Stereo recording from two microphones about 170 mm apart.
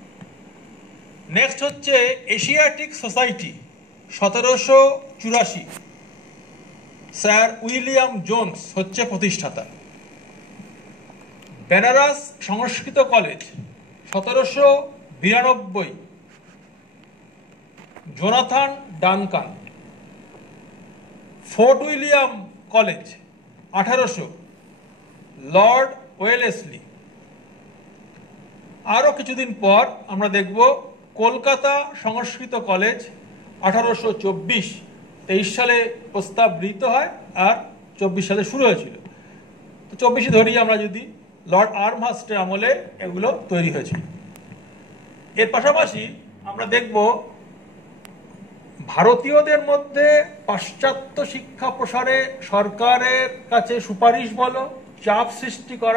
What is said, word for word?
Next হচ্ছে Asiatic society সতেরোশো চুরাশি, স্যার উইলিয়াম জোন্স হচ্ছে প্রতিষ্ঠাতা। বেনারস সংস্কৃত কলেজ সতেরোশো বিরানব্বই, Jonathan Duncan. Fort William college আঠারোশো, লর্ড ওয়েলেসলি। আরও কিছুদিন পর আমরা দেখব কলকাতা সংস্কৃত কলেজ আঠারোশো চব্বিশ, তেইশ সালে প্রস্তাব গৃহীত হয় আর চব্বিশ সালে শুরু হয়েছিল। তো চব্বিশে ধরি আমরা যদি, লর্ড আর্মহার্স্টের আমলে এগুলো তৈরি হয়েছিল। এর পাশাপাশি আমরা দেখব ভারতীয়দের মধ্যে পাশ্চাত্য শিক্ষা প্রসারে সরকারের কাছে সুপারিশ বলো, চাপ সৃষ্টি করা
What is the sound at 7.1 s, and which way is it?
A man's voice, 30° left (ahead or behind).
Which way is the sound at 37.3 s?
25° left (ahead or behind).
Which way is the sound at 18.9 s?
30° left (ahead or behind).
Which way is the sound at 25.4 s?
30° left (ahead or behind).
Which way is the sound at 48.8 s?
15° left (ahead or behind).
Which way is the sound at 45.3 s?
25° left (ahead or behind).